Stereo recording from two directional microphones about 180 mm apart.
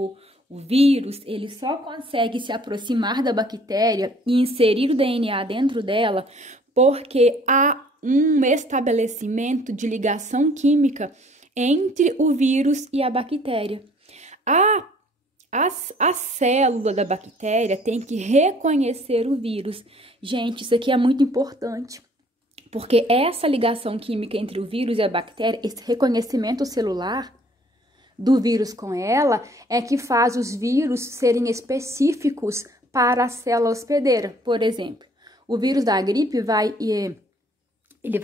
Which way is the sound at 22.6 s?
35° right (ahead or behind).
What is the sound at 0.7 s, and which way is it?
A woman's voice, 35° right (ahead or behind).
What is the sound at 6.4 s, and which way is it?
Speech, 40° right (ahead or behind).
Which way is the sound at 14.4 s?
40° right (ahead or behind).